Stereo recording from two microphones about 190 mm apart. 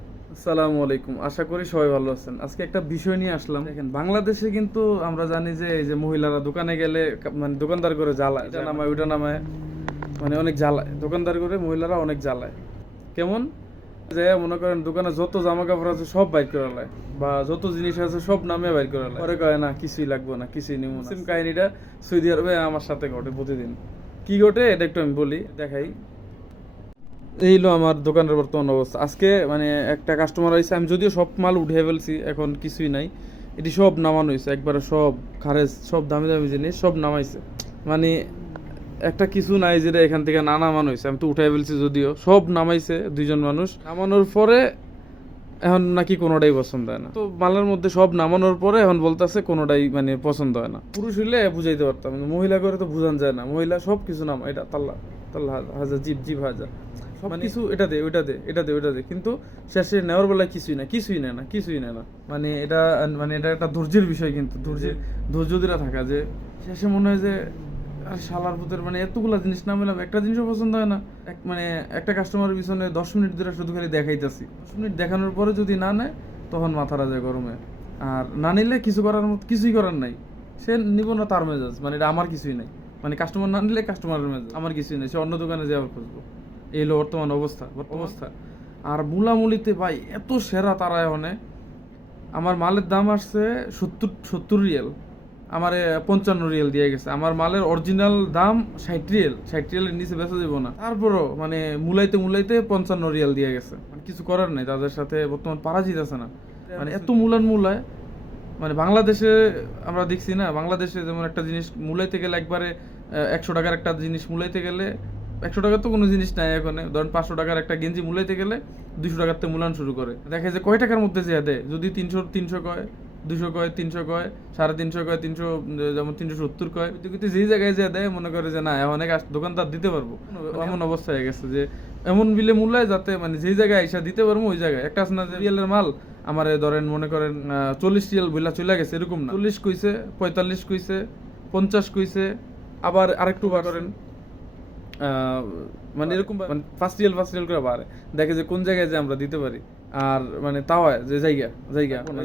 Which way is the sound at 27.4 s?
10° left (ahead or behind).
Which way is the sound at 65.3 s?
10° left (ahead or behind).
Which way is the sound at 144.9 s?
10° left (ahead or behind).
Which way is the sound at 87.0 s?
10° left (ahead or behind).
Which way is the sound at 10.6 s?
10° left (ahead or behind).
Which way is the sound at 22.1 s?
15° left (ahead or behind).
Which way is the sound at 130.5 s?
10° left (ahead or behind).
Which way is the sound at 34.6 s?
10° right (ahead or behind).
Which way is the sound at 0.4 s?
15° left (ahead or behind).